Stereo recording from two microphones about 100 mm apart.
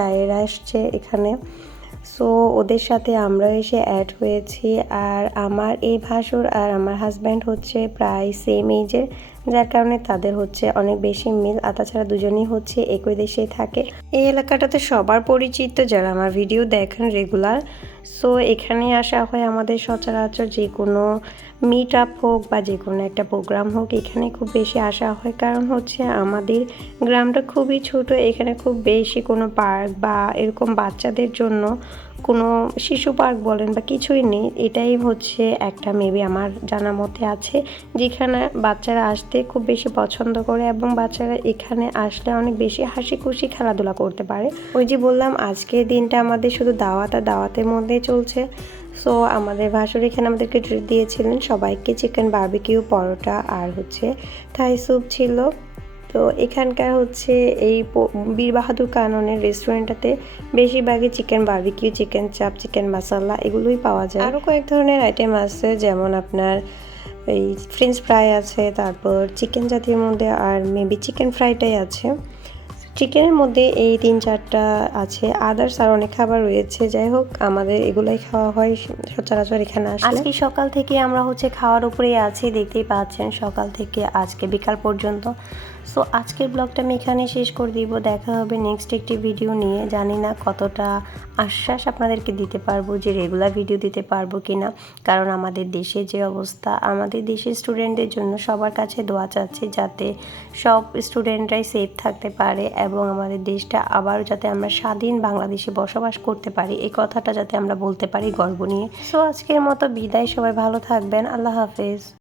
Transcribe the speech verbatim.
ভাইয়েরা আসছে এখানে, সো ওদের সাথে আমরা এসে অ্যাড হয়েছি। আর আমার এই ভাসুর আর আমার হাজব্যান্ড হচ্ছে প্রায় সেম এজের, যার কারণে তাদের হচ্ছে অনেক বেশি মিল। আর তাছাড়া দুজনেই হচ্ছে একই দেশেই থাকে। এই এলাকাটাতে সবার পরিচিত যারা আমার ভিডিও দেখেন রেগুলার, সো এখানে আসা হয় আমাদের সচরাচর। যে কোনো মিট আপ হোক বা যে কোনো একটা প্রোগ্রাম হোক, এখানে খুব বেশি আসা হয়। কারণ হচ্ছে আমাদের গ্রামটা খুবই ছোট, এখানে খুব বেশি কোনো পার্ক বা এরকম বাচ্চাদের জন্য কোনো শিশু পার্ক বলেন বা কিছুই নেই। এটাই হচ্ছে একটা মেবি আমার জানা মতে আছে, যেখানে বাচ্চারা আসতে খুব বেশি পছন্দ করে এবং বাচ্চারা এখানে আসলে অনেক বেশি হাসি খুশি খেলাধুলা করতে পারে। ওই যে বললাম আজকের দিনটা আমাদের শুধু দাওয়াত আর দাওয়াতের মধ্যেই চলছে। সো আমাদের ভাসুর এখানে আমাদেরকে ট্রিট দিয়েছিলেন সবাইকে, চিকেন বারবিকিউ, পরোটা আর হচ্ছে থাই স্যুপ ছিল। তো এখানকার হচ্ছে এই বীর বাহাদুর কাননের রেস্টুরেন্টটাতে বেশিরভাগই চিকেন বারবিকিউ, চিকেন চাপ, চিকেন মশলা এগুলোই পাওয়া যায়। আরও কয়েক ধরনের আইটেম আছে, যেমন আপনার এই ফ্রেঞ্চ ফ্রাই আছে, তারপর চিকেন জাতীয় মধ্যে আর মেবি চিকেন ফ্রাইটাই আছে। চিকেনের মধ্যে এই তিন চারটা আছে, আদার্স আর অনেক খাবার রয়েছে। যাই হোক, আমাদের এগুলাই খাওয়া হয় সচরাচর এখানে আসলে। আজকে সকাল থেকে আমরা হচ্ছে খাওয়ার উপরেই আছি, দেখতেই পাচ্ছেন সকাল থেকে আজকে বিকাল পর্যন্ত। সো আজকের ব্লগটা আমি এখানে শেষ করে দিব। দেখা হবে নেক্সট একটি ভিডিও নিয়ে। জানি না কতটা আশ্বাস আপনাদেরকে দিতে পারবো যে রেগুলার ভিডিও দিতে পারবো কিনা, কারণ আমাদের দেশের যে অবস্থা, আমাদের দেশের স্টুডেন্টদের জন্য সবার কাছে দোয়া চাচ্ছি যাতে সব স্টুডেন্টরাই সেফ থাকতে পারে এবং আমাদের দেশটা আবার যাতে আমরা স্বাধীন বাংলাদেশে বসবাস করতে পারি, এই কথাটা যাতে আমরা বলতে পারি গর্ব নিয়ে। সো আজকের মতো বিদায়, সবাই ভালো থাকবেন, আল্লাহ হাফেজ।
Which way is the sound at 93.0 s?
30° right (ahead or behind).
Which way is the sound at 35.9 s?
30° right (ahead or behind).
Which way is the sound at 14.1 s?
40° right (ahead or behind).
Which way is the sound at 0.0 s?
35° right (ahead or behind).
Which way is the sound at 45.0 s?
25° right (ahead or behind).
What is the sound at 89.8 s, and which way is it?
Speech, 30° right (ahead or behind).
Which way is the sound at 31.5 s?
5° right (ahead or behind).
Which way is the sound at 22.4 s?
25° right (ahead or behind).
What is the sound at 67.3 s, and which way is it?
Speech, 30° right (ahead or behind).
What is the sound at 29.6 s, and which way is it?
A woman's voice, 25° right (ahead or behind).